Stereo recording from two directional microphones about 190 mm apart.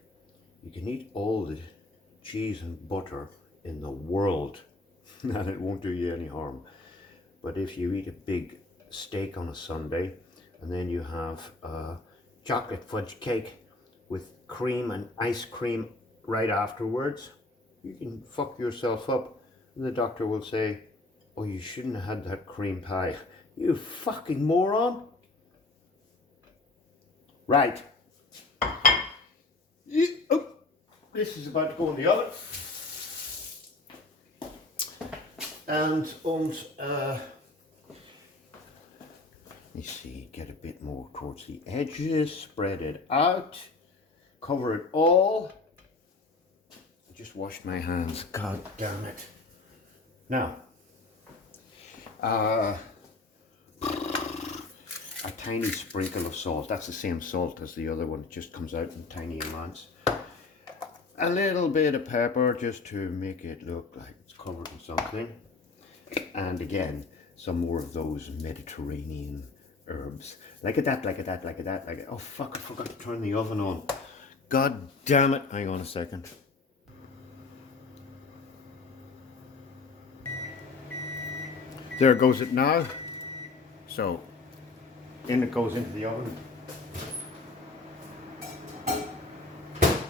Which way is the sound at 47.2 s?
45° left (ahead or behind).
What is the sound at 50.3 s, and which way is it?
Speech, 45° right (ahead or behind).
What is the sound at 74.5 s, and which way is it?
Speech, 50° left (ahead or behind).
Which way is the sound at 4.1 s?
25° left (ahead or behind).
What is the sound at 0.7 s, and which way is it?
Speech, 25° left (ahead or behind).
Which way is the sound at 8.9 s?
25° left (ahead or behind).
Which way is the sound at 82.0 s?
45° left (ahead or behind).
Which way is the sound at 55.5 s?
35° left (ahead or behind).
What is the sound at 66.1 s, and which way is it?
Speech, 35° left (ahead or behind).